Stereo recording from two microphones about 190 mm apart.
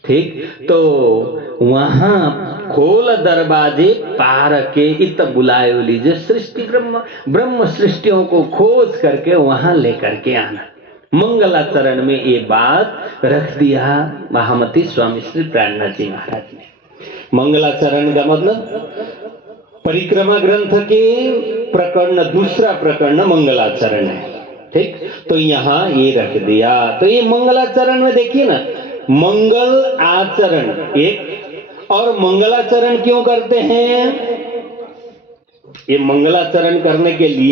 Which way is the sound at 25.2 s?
45° right (ahead or behind).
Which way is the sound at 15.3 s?
50° right (ahead or behind).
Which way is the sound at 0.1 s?
55° right (ahead or behind).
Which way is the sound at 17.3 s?
45° right (ahead or behind).